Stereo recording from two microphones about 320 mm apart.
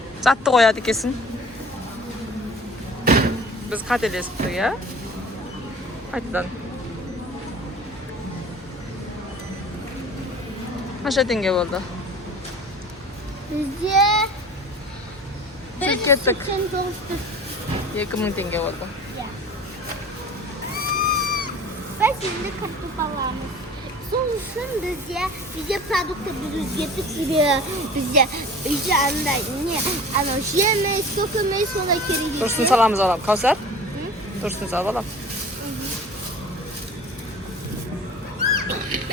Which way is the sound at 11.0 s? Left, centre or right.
Centre.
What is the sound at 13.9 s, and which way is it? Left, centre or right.
Speech, centre.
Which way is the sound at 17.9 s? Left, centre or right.
Centre.